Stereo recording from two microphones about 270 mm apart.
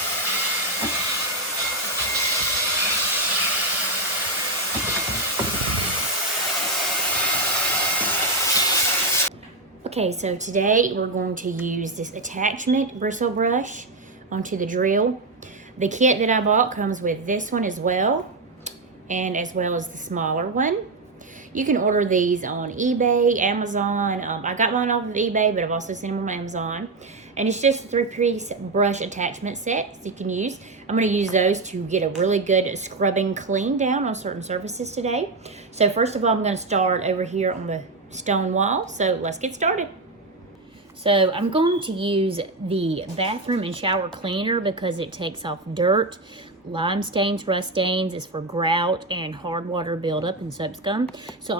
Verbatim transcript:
Okay, so today we're going to use this attachment bristle brush onto the drill. The kit that I bought comes with this one as well, and as well as the smaller one. You can order these on eBay, Amazon. Um, I got mine off of eBay, but I've also seen them on Amazon. And it's just a three-piece brush attachment set that you can use. I'm going to use those to get a really good scrubbing clean down on certain surfaces today. So first of all, I'm going to start over here on the stone wall. So let's get started. So I'm going to use the bathroom and shower cleaner because it takes off dirt, lime stains, rust stains. It's for grout and hard water buildup and soap scum. So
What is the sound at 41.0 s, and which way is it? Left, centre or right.
A woman's voice, centre.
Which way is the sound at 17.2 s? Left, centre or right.
Right.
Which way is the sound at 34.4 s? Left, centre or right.
Right.